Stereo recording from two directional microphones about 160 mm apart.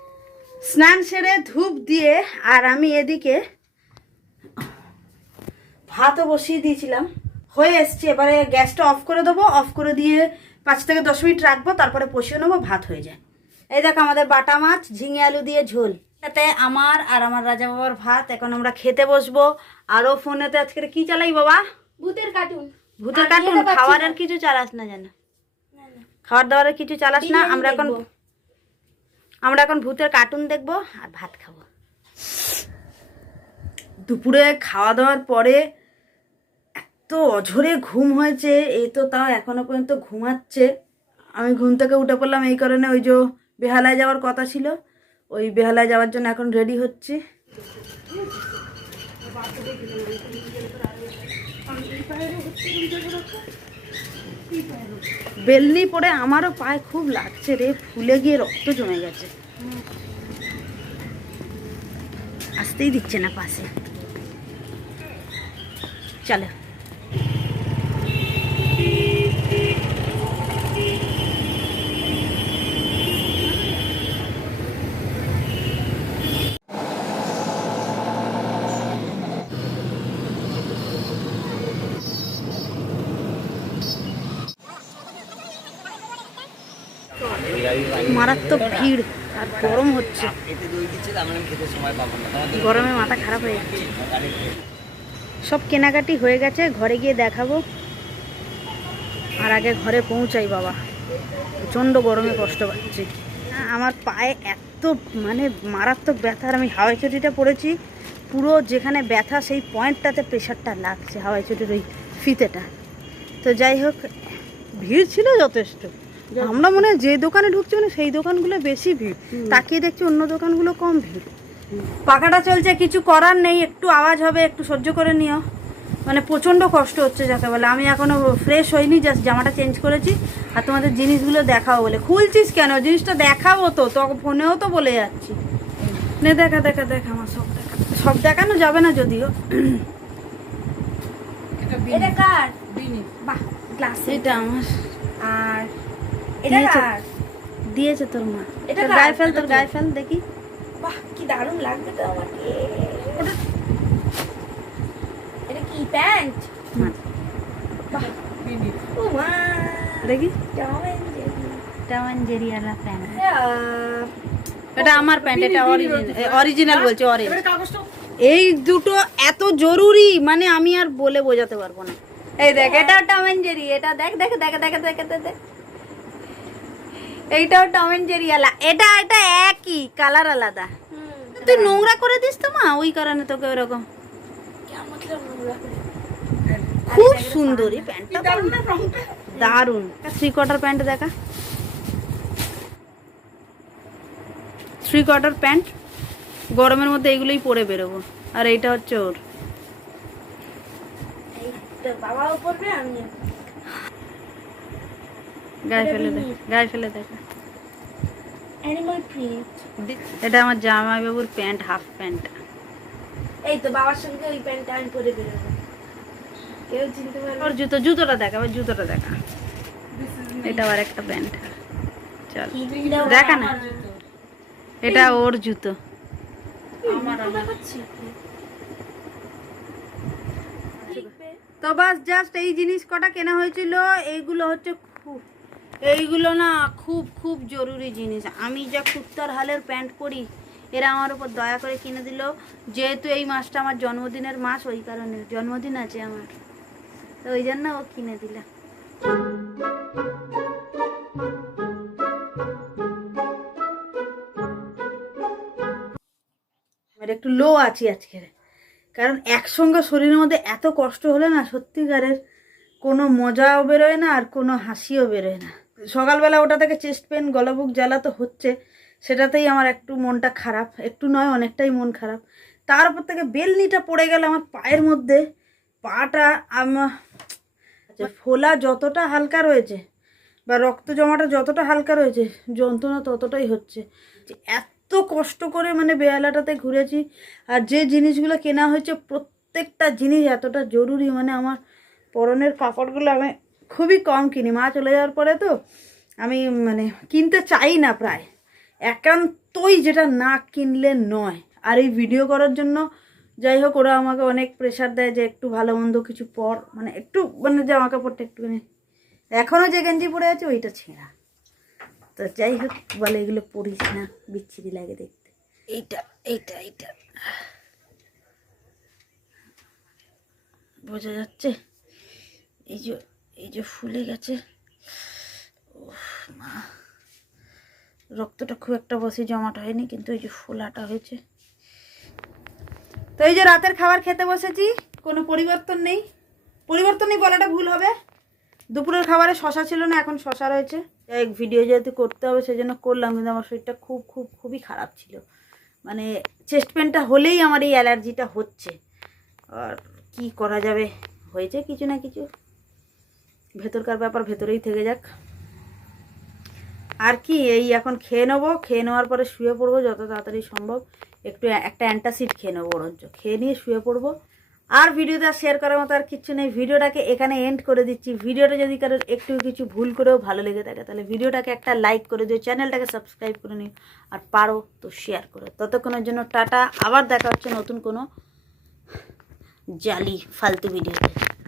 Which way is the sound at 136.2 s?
10° right (ahead or behind).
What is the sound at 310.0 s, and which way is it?
A woman's voice, 20° right (ahead or behind).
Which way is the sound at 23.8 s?
5° right (ahead or behind).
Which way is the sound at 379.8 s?
10° right (ahead or behind).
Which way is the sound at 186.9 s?
Centre (ahead or behind).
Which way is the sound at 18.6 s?
5° right (ahead or behind).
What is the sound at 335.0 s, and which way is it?
A woman's voice, 45° right (ahead or behind).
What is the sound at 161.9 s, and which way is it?
A woman's voice, 10° left (ahead or behind).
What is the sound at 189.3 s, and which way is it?
A woman's voice, 10° left (ahead or behind).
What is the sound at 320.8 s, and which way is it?
Speech, 5° right (ahead or behind).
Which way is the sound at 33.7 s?
5° right (ahead or behind).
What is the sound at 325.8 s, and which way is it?
Owl, 5° right (ahead or behind).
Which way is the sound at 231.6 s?
Centre (ahead or behind).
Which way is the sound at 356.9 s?
5° right (ahead or behind).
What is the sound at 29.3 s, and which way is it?
Speech, 5° right (ahead or behind).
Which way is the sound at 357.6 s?
5° right (ahead or behind).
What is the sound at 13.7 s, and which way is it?
A woman's voice, 15° left (ahead or behind).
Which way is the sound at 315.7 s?
Centre (ahead or behind).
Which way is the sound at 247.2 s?
15° right (ahead or behind).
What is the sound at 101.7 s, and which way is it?
Speech, 5° left (ahead or behind).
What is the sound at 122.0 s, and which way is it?
Speech, 15° right (ahead or behind).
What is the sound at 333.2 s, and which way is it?
Speech, 5° right (ahead or behind).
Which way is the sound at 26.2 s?
Centre (ahead or behind).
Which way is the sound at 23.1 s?
10° right (ahead or behind).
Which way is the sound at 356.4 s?
5° right (ahead or behind).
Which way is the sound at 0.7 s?
5° left (ahead or behind).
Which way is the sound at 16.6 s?
30° left (ahead or behind).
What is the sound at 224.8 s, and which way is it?
Speech, 5° right (ahead or behind).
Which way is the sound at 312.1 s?
15° right (ahead or behind).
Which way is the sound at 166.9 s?
5° left (ahead or behind).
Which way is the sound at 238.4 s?
Centre (ahead or behind).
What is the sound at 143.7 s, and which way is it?
A woman's voice, centre (ahead or behind).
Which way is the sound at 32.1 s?
10° right (ahead or behind).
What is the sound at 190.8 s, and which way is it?
Speech, centre (ahead or behind).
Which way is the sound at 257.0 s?
5° right (ahead or behind).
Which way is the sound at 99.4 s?
Centre (ahead or behind).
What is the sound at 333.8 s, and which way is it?
Speech, 10° right (ahead or behind).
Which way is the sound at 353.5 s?
5° right (ahead or behind).